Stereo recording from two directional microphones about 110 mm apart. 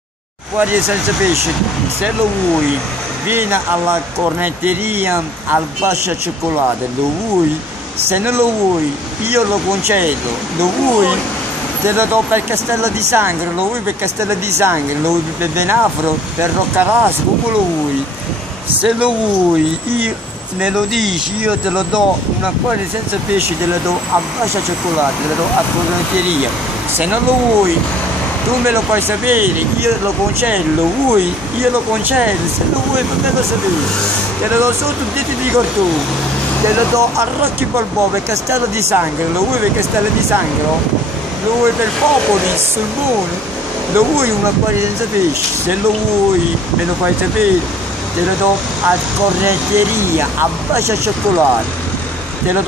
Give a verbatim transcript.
Guardia senza pesce, se lo vuoi vieni alla cornetteria al bacio cioccolato, lo vuoi? Se non lo vuoi io lo concedo, lo vuoi? Te lo do per Castello di Sangro, lo vuoi per Castello di Sangro, lo vuoi per Benafro, per Roccaraso, come lo vuoi? Se lo vuoi io me lo dici, io te lo do, un acquario senza pesce te lo do a bacio cioccolato, te lo do a cornetteria. Se non lo vuoi tu me lo puoi sapere, io lo concedo, lo vuoi? Io lo concedo, se lo vuoi per me lo sapere. Te lo do sotto il dito di cartone, te lo do a Rocchi Balboa per Castello di Sangro, lo vuoi per Castello di Sangro? Lo vuoi per Popoli, Solmone? Lo vuoi un acquario senza pesce? Se lo vuoi me lo puoi sapere, te lo do a cornetteria, a bacio cioccolato. Te lo do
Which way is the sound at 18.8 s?
10° right (ahead or behind).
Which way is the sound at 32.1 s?
15° right (ahead or behind).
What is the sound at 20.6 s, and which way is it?
Speech, 5° right (ahead or behind).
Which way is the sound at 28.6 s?
20° right (ahead or behind).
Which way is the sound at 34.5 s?
25° right (ahead or behind).